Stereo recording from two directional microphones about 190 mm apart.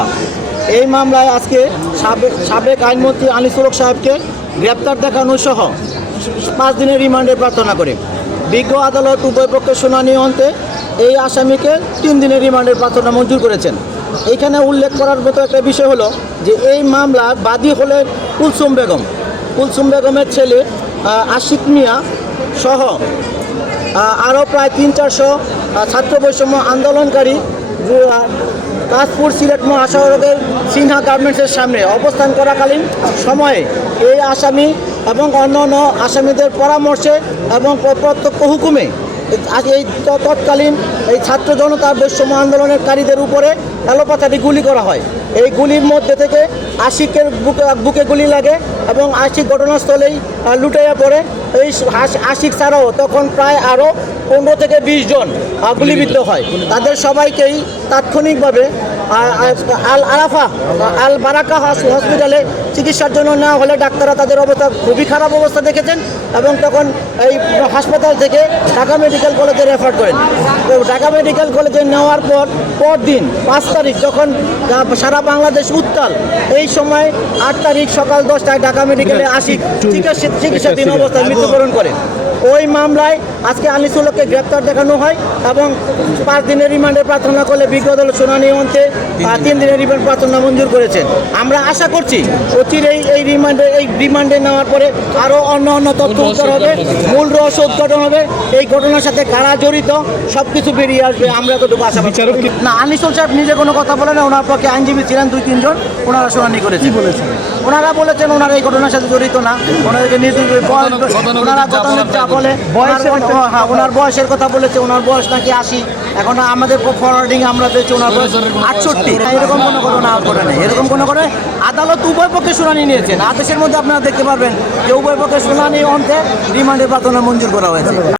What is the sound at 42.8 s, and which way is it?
Speech, 5° right (ahead or behind).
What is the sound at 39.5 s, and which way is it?
Speech, centre (ahead or behind).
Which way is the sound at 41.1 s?
Centre (ahead or behind).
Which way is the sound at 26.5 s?
5° right (ahead or behind).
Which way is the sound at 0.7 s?
5° right (ahead or behind).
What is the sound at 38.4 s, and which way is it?
Speech, 15° left (ahead or behind).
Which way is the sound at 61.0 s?
Centre (ahead or behind).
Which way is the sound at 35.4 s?
15° left (ahead or behind).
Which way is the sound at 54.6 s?
5° right (ahead or behind).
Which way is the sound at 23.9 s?
5° right (ahead or behind).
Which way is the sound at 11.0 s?
5° right (ahead or behind).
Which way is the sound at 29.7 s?
5° right (ahead or behind).